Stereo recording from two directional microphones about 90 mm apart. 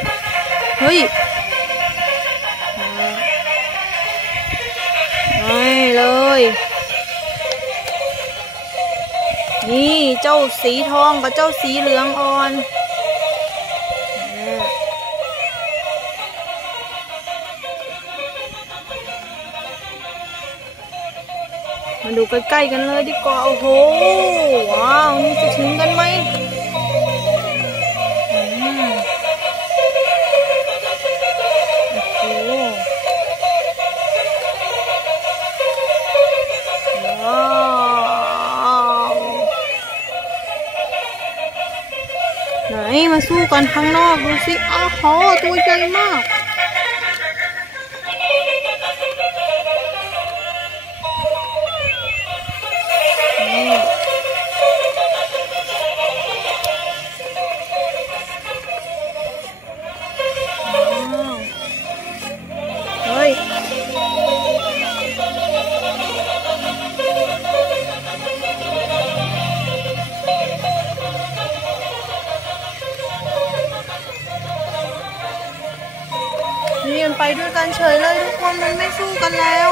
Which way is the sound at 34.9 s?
45° left (ahead or behind).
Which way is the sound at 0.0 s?
25° right (ahead or behind).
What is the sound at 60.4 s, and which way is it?
Music, 10° right (ahead or behind).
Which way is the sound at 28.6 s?
40° left (ahead or behind).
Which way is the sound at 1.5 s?
50° right (ahead or behind).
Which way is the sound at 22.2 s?
5° left (ahead or behind).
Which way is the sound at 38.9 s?
25° left (ahead or behind).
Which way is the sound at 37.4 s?
20° left (ahead or behind).